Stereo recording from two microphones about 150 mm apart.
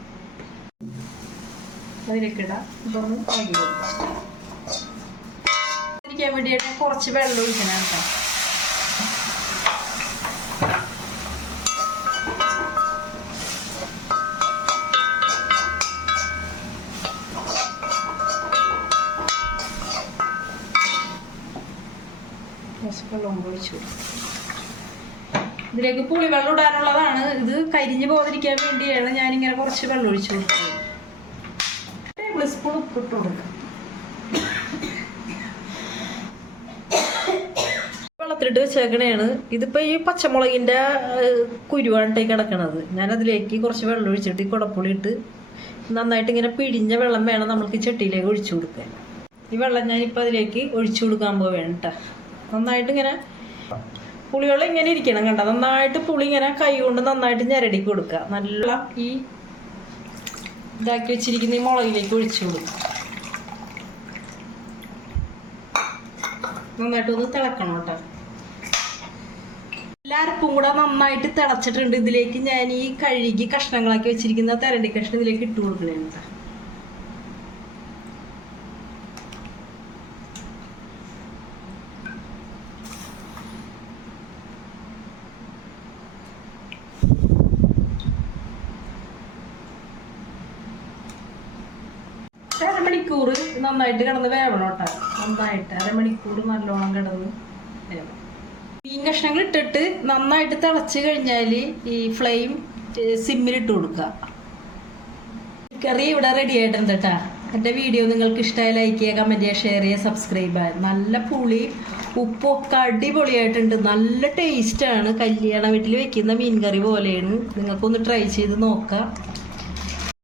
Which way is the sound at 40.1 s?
30° right (ahead or behind).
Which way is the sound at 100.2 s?
90° right.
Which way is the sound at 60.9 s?
50° right (ahead or behind).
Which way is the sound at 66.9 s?
60° right (ahead or behind).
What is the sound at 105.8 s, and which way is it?
A woman's voice, 90° right.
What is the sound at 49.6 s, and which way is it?
Speech, 45° right (ahead or behind).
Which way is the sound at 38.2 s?
30° right (ahead or behind).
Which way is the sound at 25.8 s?
80° right.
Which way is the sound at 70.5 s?
90° right.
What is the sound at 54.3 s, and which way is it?
Speech, 40° right (ahead or behind).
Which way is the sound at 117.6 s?
65° right (ahead or behind).